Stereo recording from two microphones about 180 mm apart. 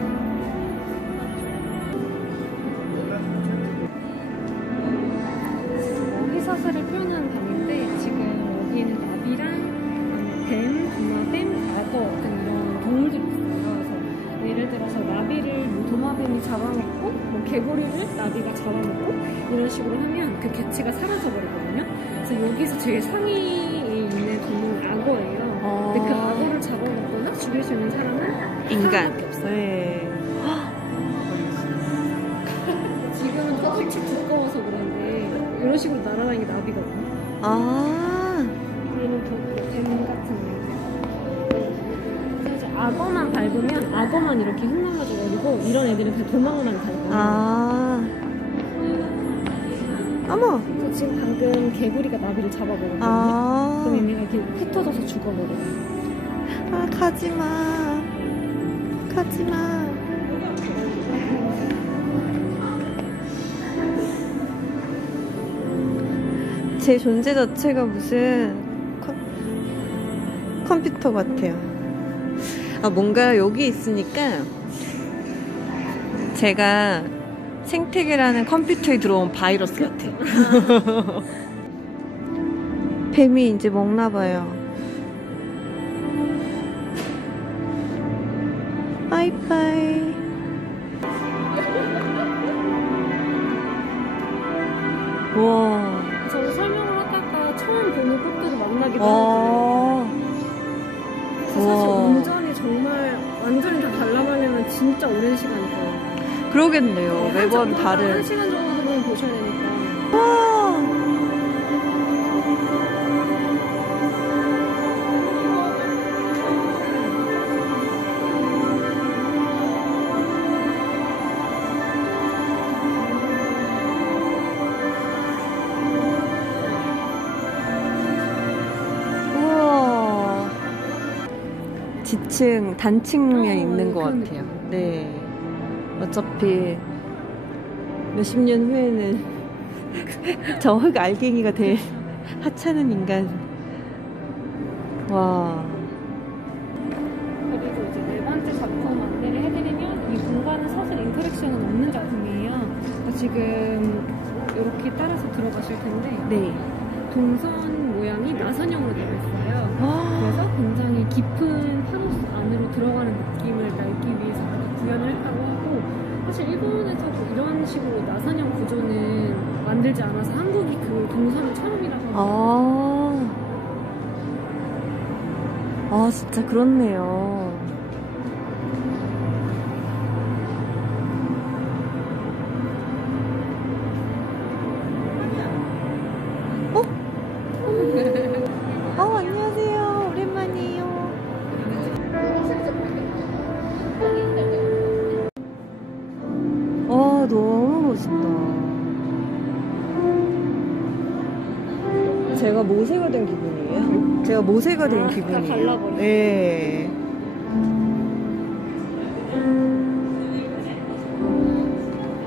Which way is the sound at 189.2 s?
20° right (ahead or behind).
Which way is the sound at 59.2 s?
Centre (ahead or behind).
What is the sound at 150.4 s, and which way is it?
Music, 40° right (ahead or behind).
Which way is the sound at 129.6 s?
Centre (ahead or behind).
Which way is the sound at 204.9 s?
50° right (ahead or behind).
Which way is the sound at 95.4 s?
10° right (ahead or behind).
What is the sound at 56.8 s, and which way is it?
A woman's voice, centre (ahead or behind).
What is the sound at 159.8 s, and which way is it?
Speech, 5° right (ahead or behind).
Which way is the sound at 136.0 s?
5° right (ahead or behind).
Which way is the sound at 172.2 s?
10° right (ahead or behind).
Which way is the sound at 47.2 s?
5° right (ahead or behind).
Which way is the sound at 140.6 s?
5° right (ahead or behind).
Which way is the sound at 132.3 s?
15° right (ahead or behind).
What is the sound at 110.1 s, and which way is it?
Music, 5° right (ahead or behind).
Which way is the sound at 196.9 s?
10° right (ahead or behind).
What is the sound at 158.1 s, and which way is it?
Music, 65° right (ahead or behind).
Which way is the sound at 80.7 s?
5° right (ahead or behind).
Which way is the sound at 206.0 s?
5° right (ahead or behind).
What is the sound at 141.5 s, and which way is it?
A woman's voice, 5° right (ahead or behind).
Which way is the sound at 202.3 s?
30° right (ahead or behind).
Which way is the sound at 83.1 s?
Centre (ahead or behind).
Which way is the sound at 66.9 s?
Centre (ahead or behind).